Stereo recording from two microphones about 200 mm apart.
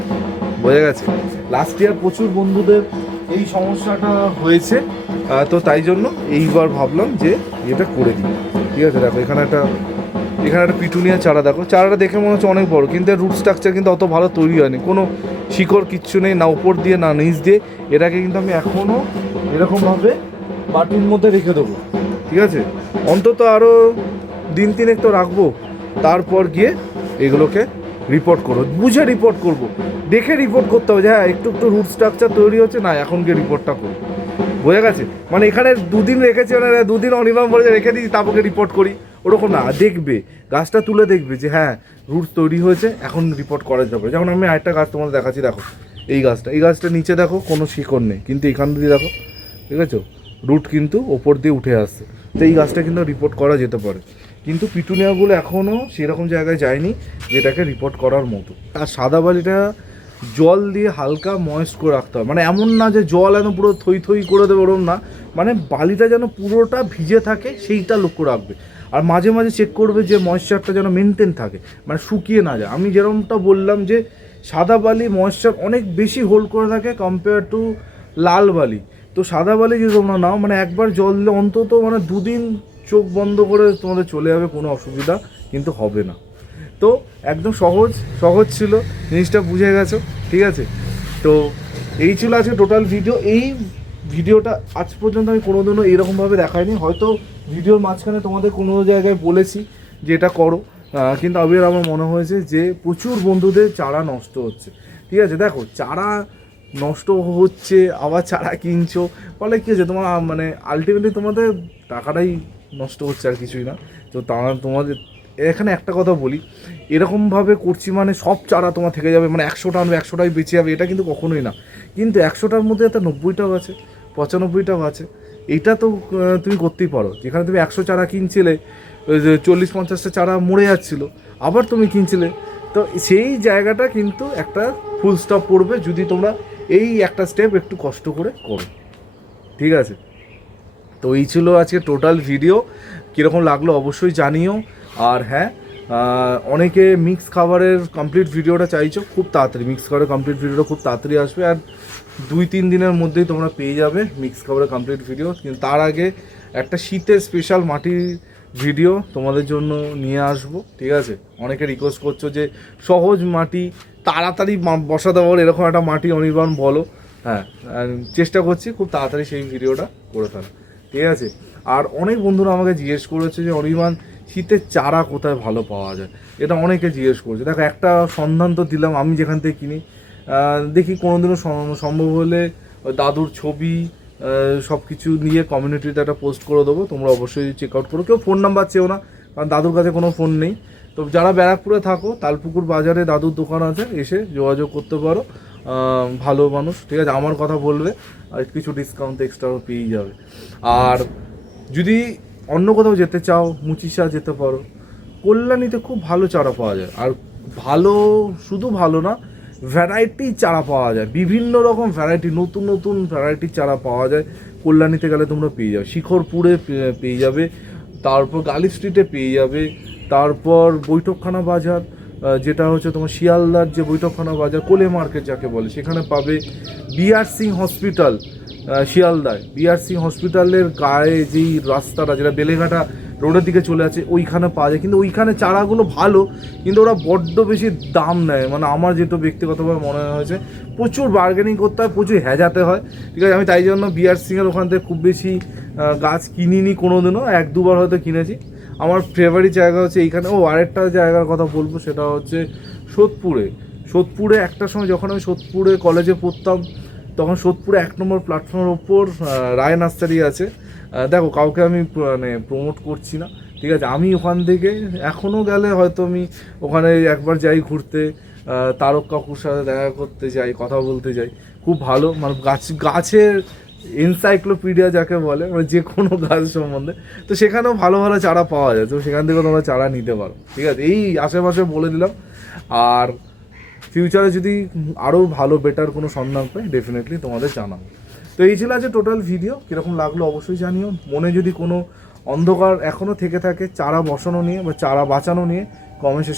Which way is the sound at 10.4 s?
Centre (ahead or behind).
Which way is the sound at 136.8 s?
Centre (ahead or behind).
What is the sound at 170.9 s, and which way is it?
Speech, 10° left (ahead or behind).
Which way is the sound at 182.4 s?
10° left (ahead or behind).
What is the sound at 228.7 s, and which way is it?
Speech, 10° left (ahead or behind).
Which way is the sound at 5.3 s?
Centre (ahead or behind).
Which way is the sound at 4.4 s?
20° right (ahead or behind).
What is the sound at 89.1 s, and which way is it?
Speech, centre (ahead or behind).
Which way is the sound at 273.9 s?
10° left (ahead or behind).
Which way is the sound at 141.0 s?
5° left (ahead or behind).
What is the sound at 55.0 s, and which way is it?
Speech, 10° right (ahead or behind).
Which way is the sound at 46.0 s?
5° left (ahead or behind).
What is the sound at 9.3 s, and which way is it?
Speech, 15° left (ahead or behind).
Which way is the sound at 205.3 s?
10° left (ahead or behind).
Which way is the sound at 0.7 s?
5° left (ahead or behind).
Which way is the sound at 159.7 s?
5° left (ahead or behind).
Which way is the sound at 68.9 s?
Centre (ahead or behind).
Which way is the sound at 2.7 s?
25° right (ahead or behind).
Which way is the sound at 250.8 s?
10° left (ahead or behind).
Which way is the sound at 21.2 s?
25° right (ahead or behind).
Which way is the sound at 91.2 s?
10° left (ahead or behind).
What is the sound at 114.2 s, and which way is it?
A man's voice, 10° left (ahead or behind).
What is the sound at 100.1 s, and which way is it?
Speech, 5° right (ahead or behind).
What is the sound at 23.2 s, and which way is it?
A man's voice, 5° left (ahead or behind).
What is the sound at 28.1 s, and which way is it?
A man's voice, 10° left (ahead or behind).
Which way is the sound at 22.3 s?
5° right (ahead or behind).